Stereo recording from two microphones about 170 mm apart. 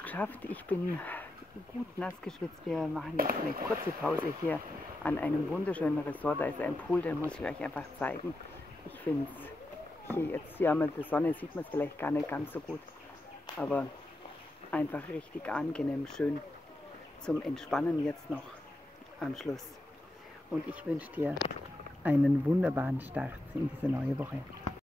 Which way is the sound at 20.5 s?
10° right (ahead or behind).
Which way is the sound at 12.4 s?
10° left (ahead or behind).